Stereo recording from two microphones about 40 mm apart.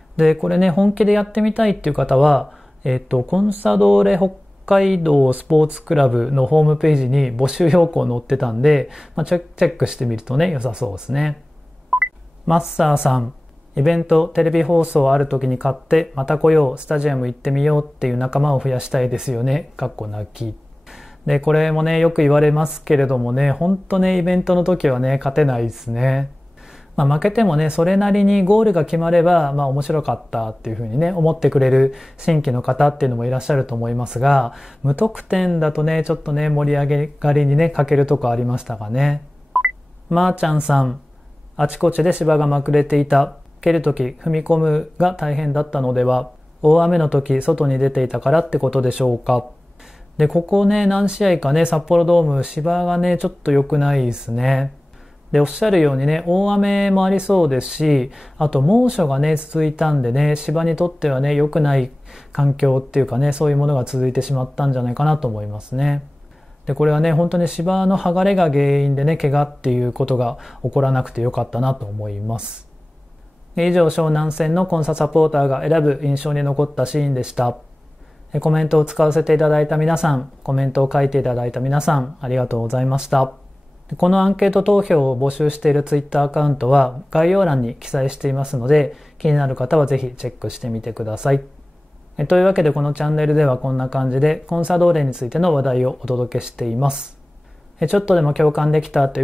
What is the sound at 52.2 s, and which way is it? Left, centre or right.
Speech, centre.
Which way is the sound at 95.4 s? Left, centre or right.
Centre.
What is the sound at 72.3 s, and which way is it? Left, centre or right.
Speech, centre.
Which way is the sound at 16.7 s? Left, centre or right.
Centre.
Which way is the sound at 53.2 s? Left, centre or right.
Centre.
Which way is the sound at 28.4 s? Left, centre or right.
Centre.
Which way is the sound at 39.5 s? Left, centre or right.
Centre.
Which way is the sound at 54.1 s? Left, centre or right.
Centre.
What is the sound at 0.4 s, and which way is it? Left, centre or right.
Speech, centre.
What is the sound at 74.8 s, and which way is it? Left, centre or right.
Speech, right.